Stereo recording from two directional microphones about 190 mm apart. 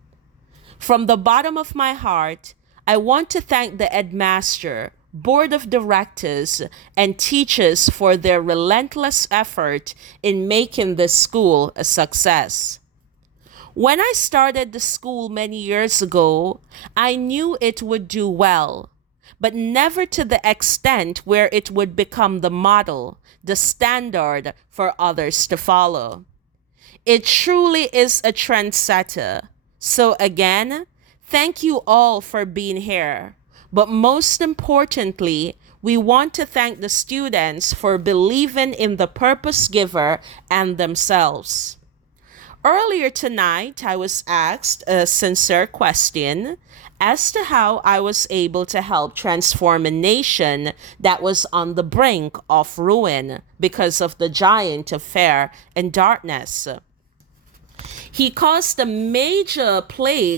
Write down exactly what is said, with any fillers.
From the bottom of my heart, I want to thank the Edmaster, Board of Directors, and teachers for their relentless effort in making this school a success. When I started the school many years ago, I knew it would do well, but never to the extent where it would become the model, the standard for others to follow. It truly is a trendsetter. So again, thank you all for being here. But most importantly, we want to thank the students for believing in the purpose giver and themselves. Earlier tonight, I was asked a sincere question as to how I was able to help transform a nation that was on the brink of ruin because of the giant of fear and darkness. He caused a major plague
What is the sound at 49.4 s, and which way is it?
A woman's voice, 40° right (ahead or behind).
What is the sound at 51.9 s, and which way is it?
A woman's voice, 50° right (ahead or behind).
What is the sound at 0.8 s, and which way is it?
Speech, 40° right (ahead or behind).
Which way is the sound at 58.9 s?
35° right (ahead or behind).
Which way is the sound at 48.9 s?
15° right (ahead or behind).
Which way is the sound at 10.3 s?
25° right (ahead or behind).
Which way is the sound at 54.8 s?
40° right (ahead or behind).